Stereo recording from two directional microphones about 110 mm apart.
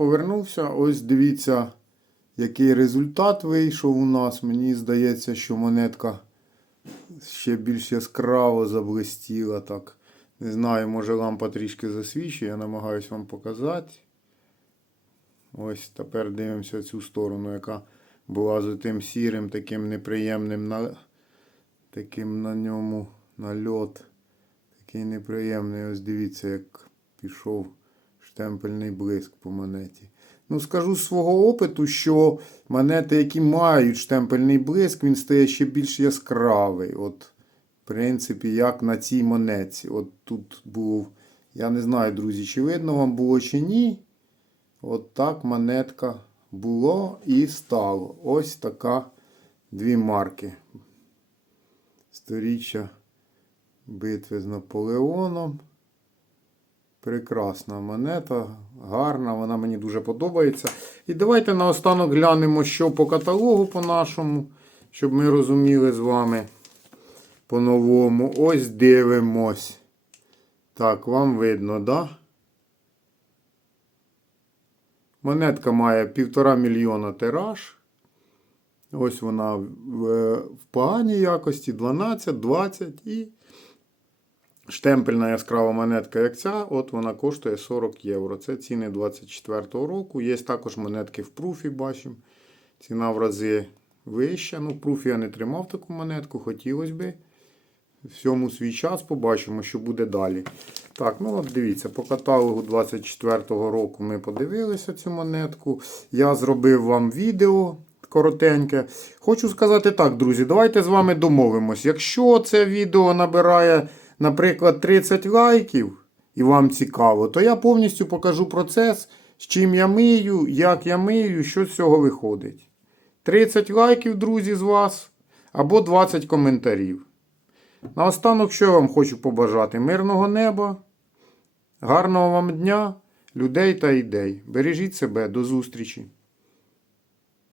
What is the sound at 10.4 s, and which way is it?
Speech, centre (ahead or behind).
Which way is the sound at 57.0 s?
30° right (ahead or behind).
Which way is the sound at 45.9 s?
40° right (ahead or behind).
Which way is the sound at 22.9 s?
25° right (ahead or behind).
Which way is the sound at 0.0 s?
35° right (ahead or behind).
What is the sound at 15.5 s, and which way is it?
Speech, 15° left (ahead or behind).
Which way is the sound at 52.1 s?
25° right (ahead or behind).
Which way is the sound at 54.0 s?
30° right (ahead or behind).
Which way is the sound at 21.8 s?
15° right (ahead or behind).